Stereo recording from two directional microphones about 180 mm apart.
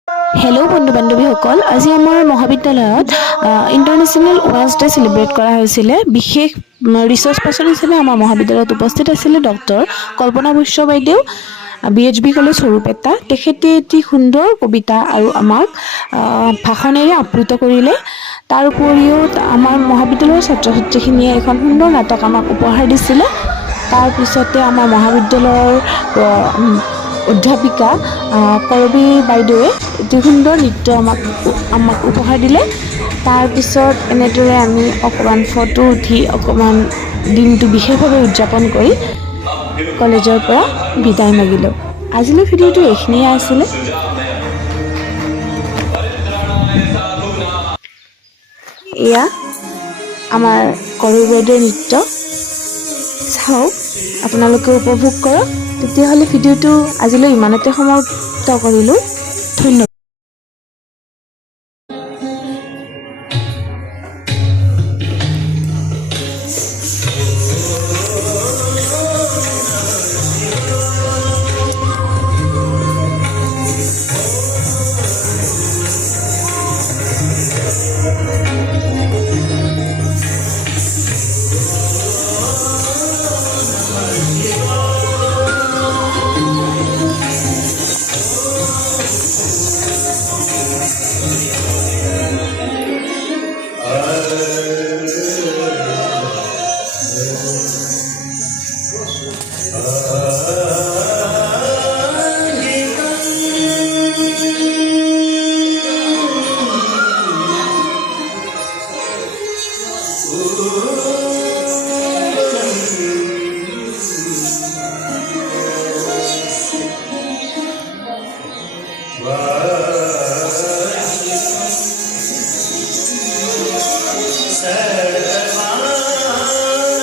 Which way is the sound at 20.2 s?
35° left (ahead or behind).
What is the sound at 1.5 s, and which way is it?
Speech, 50° left (ahead or behind).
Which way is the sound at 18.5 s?
25° left (ahead or behind).